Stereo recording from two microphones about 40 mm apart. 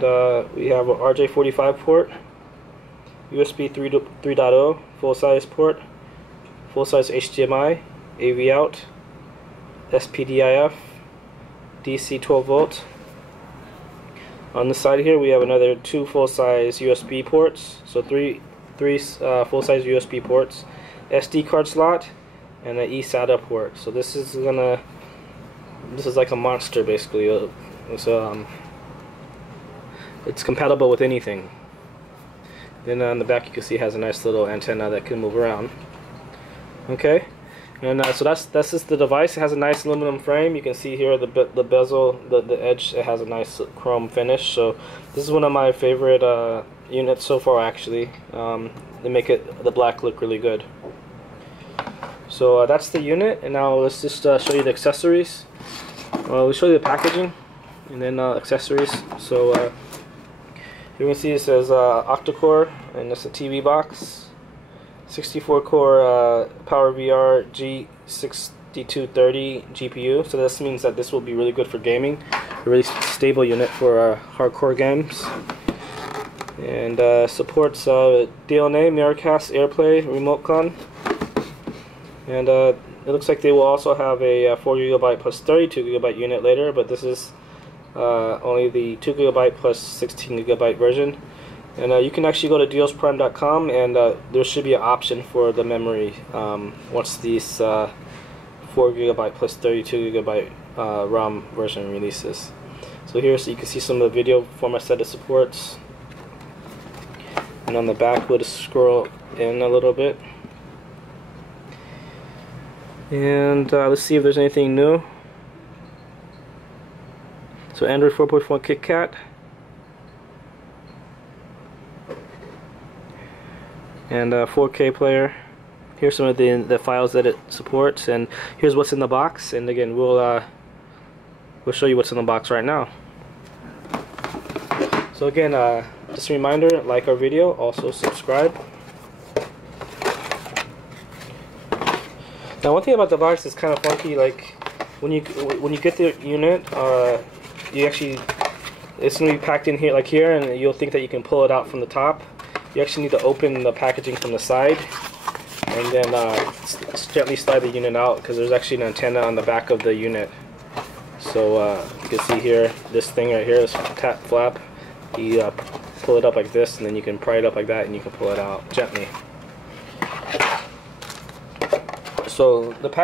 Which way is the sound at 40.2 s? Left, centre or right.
Centre.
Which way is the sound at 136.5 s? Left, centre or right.
Centre.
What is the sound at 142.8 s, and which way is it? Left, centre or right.
Speech, centre.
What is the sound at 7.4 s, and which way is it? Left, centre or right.
Speech, centre.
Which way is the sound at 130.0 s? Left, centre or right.
Centre.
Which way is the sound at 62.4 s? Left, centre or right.
Centre.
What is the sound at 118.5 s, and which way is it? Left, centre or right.
Speech, right.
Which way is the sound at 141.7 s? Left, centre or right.
Centre.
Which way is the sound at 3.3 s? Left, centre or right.
Right.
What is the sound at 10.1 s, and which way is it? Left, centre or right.
Speech, centre.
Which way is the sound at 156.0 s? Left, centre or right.
Centre.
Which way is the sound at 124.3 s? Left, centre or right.
Right.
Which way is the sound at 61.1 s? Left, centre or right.
Right.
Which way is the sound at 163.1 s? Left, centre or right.
Centre.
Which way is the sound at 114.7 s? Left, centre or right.
Centre.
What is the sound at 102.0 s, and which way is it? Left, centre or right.
Speech, centre.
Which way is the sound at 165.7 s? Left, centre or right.
Centre.